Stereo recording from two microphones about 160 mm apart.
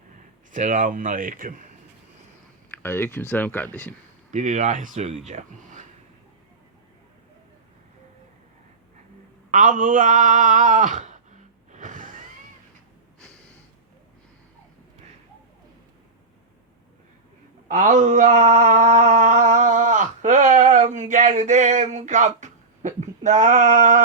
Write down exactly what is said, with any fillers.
Selamünaleyküm. Aleykümselam kardeşim. Bir ilahi söyleyeceğim. Allah! Allah'ım geldim kapına.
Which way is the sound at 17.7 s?
50° right (ahead or behind).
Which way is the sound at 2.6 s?
15° left (ahead or behind).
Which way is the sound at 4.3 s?
50° right (ahead or behind).